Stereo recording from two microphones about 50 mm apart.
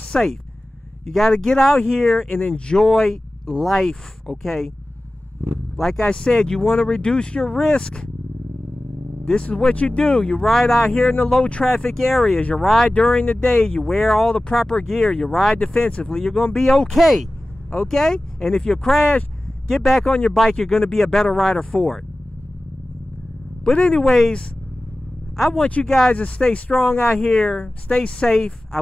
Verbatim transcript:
safe. You got to get out here and enjoy life, okay? Like I said, you want to reduce your risk. This is what you do. You ride out here in the low traffic areas. You ride during the day. You wear all the proper gear. You ride defensively. You're going to be okay, okay? And if you crash, get back on your bike. You're going to be a better rider for it. But anyways, I want you guys to stay strong out here. Stay safe. I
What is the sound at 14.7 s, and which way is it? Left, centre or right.
Speech, centre.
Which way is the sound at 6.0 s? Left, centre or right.
Centre.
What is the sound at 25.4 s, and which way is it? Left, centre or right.
Speech, centre.